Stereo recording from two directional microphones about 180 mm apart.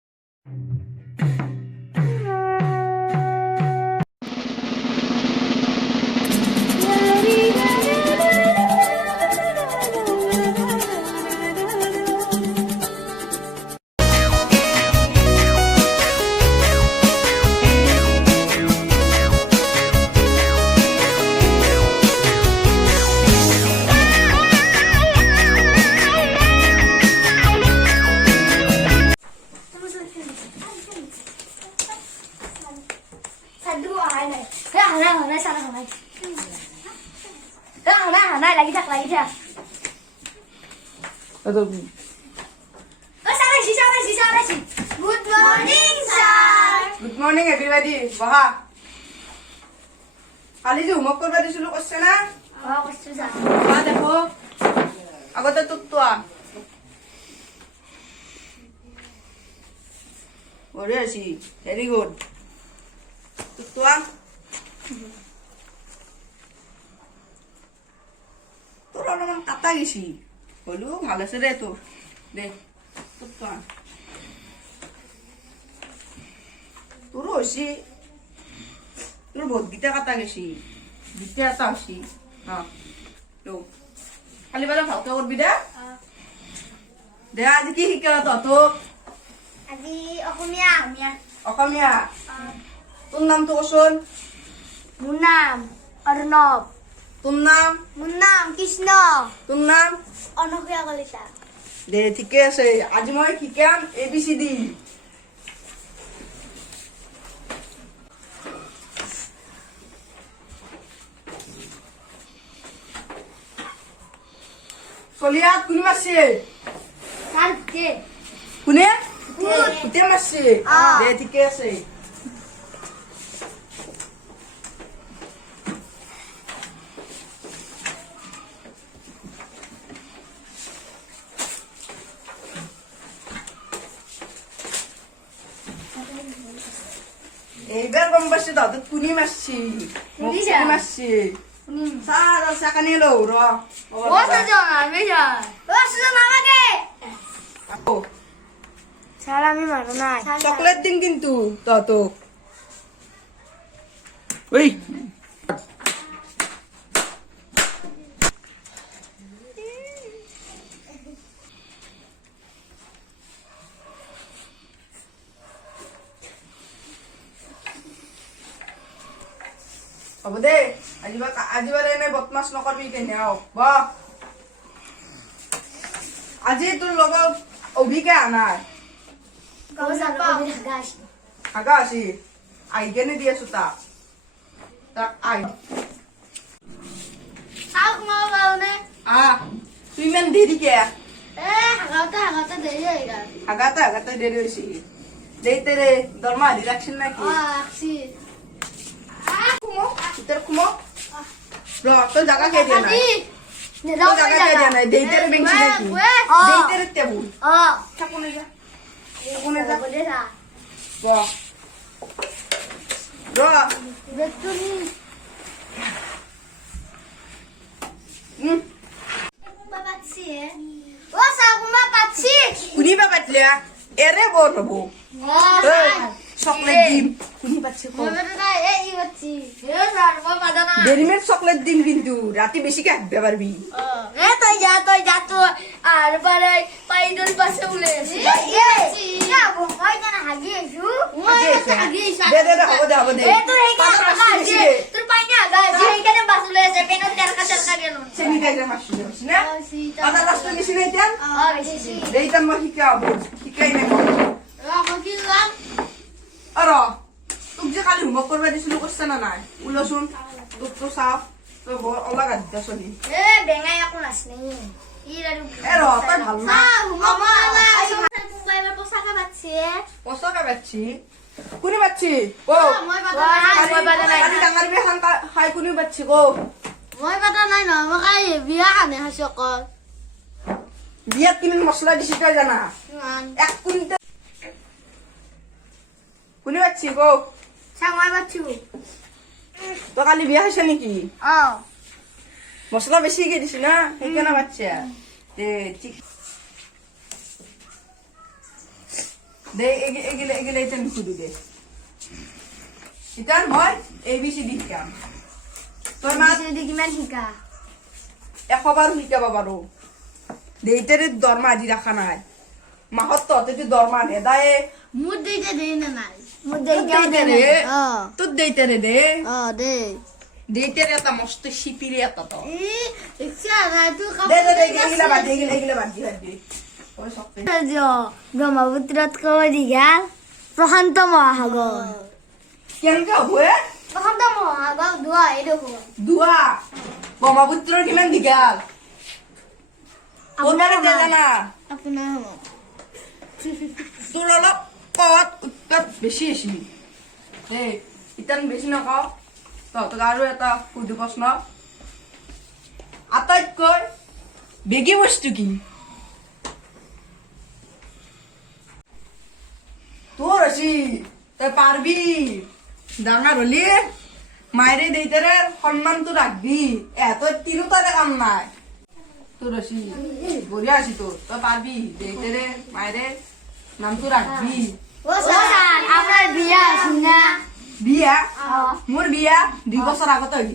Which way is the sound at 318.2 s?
50° left (ahead or behind).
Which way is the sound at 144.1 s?
Centre (ahead or behind).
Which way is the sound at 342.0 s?
40° right (ahead or behind).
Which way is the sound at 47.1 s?
Centre (ahead or behind).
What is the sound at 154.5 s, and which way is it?
A woman's voice, 5° right (ahead or behind).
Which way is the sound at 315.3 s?
Centre (ahead or behind).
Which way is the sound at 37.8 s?
25° left (ahead or behind).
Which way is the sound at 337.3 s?
20° left (ahead or behind).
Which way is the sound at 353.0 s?
25° left (ahead or behind).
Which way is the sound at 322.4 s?
5° right (ahead or behind).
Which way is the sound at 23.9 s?
Centre (ahead or behind).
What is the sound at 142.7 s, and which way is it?
A man's voice, 50° left (ahead or behind).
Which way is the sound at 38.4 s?
10° left (ahead or behind).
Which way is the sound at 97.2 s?
75° left (ahead or behind).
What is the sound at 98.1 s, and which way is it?
A child's voice, 15° left (ahead or behind).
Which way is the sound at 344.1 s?
40° left (ahead or behind).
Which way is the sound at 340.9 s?
30° left (ahead or behind).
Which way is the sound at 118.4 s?
Centre (ahead or behind).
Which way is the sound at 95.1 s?
5° left (ahead or behind).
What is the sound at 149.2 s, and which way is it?
A child's voice, 5° left (ahead or behind).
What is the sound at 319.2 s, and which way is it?
Speech, 25° left (ahead or behind).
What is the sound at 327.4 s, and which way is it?
A woman's voice, centre (ahead or behind).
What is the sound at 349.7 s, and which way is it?
A woman's voice, 5° left (ahead or behind).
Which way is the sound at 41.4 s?
15° right (ahead or behind).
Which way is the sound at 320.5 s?
65° left (ahead or behind).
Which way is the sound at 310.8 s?
60° left (ahead or behind).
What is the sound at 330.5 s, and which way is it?
A woman's voice, 20° left (ahead or behind).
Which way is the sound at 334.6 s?
Centre (ahead or behind).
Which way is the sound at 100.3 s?
10° left (ahead or behind).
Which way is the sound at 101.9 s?
65° left (ahead or behind).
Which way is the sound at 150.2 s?
25° left (ahead or behind).